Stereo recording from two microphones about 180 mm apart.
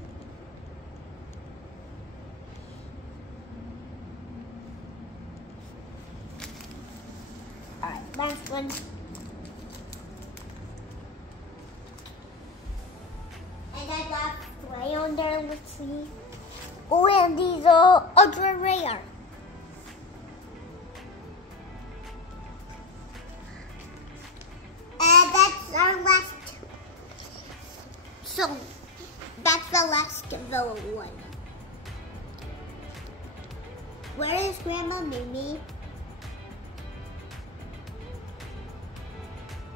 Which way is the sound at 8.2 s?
25° left (ahead or behind).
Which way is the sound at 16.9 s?
30° left (ahead or behind).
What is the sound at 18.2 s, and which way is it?
A child's voice, 40° left (ahead or behind).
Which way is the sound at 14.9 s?
30° left (ahead or behind).